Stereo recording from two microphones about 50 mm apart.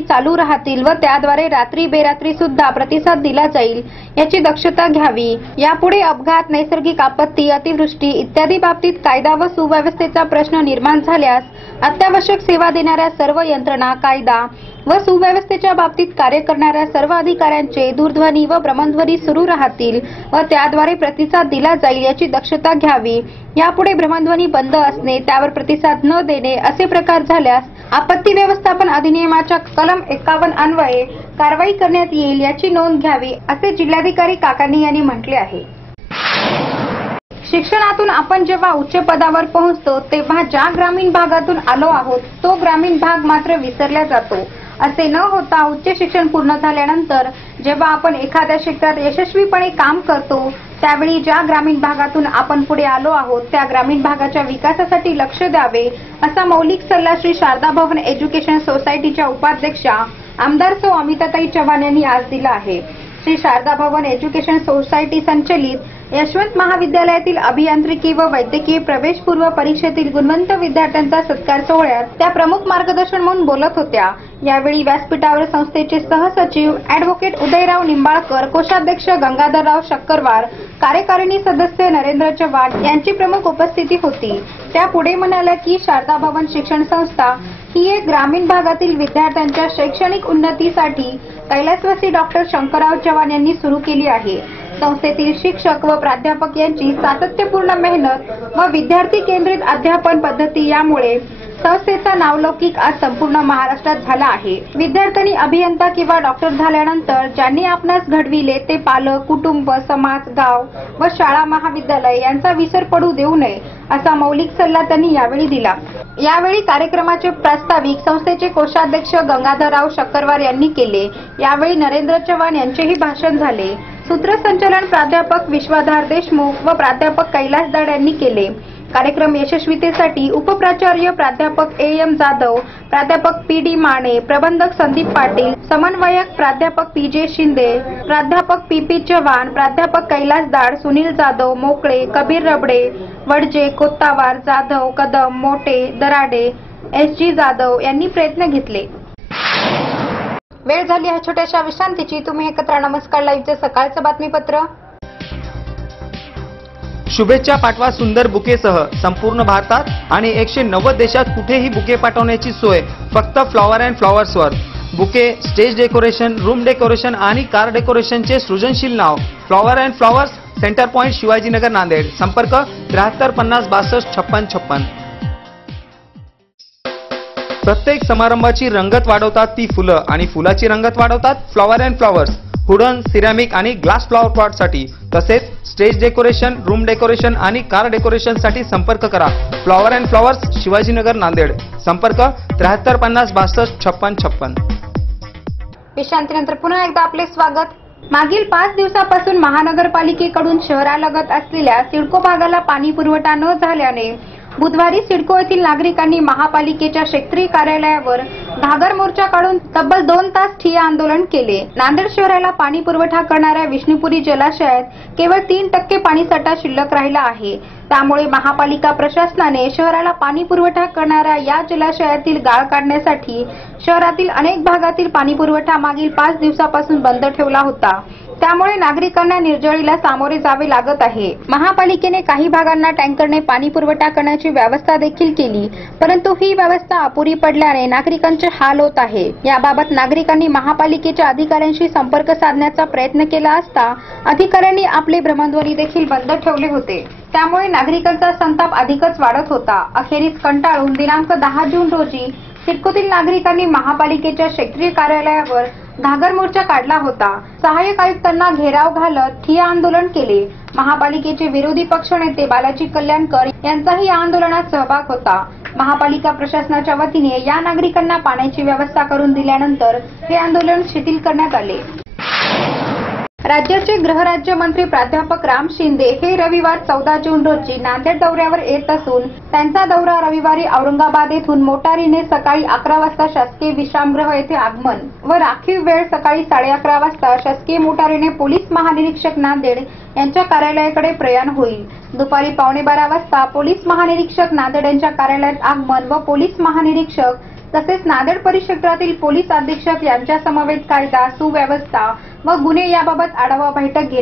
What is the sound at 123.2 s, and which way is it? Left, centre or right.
A woman's voice, centre.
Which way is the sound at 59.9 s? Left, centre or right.
Centre.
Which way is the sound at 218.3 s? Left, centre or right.
Centre.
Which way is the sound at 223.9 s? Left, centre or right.
Centre.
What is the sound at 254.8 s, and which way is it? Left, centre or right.
Speech, right.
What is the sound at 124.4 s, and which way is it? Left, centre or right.
A woman's voice, centre.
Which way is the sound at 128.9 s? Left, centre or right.
Centre.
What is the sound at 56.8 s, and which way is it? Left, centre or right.
A woman's voice, right.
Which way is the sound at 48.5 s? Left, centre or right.
Centre.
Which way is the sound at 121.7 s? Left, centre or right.
Centre.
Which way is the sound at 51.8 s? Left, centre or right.
Right.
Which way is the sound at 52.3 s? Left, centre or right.
Centre.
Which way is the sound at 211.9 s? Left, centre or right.
Centre.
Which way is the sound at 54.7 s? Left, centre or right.
Centre.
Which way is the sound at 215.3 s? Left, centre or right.
Centre.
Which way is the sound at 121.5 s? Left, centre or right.
Centre.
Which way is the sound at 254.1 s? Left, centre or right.
Right.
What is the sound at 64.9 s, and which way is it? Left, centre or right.
A woman's voice, centre.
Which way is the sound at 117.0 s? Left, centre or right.
Centre.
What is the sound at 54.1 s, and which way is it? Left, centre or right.
A woman's voice, right.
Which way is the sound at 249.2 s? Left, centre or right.
Centre.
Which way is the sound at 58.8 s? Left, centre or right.
Right.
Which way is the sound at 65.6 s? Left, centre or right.
Right.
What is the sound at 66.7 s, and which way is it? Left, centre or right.
A woman's voice, centre.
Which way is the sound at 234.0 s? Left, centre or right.
Centre.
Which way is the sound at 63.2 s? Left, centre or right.
Right.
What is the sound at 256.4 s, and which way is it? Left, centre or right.
A woman's voice, centre.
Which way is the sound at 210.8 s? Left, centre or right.
Centre.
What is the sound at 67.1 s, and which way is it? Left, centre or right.
A woman's voice, centre.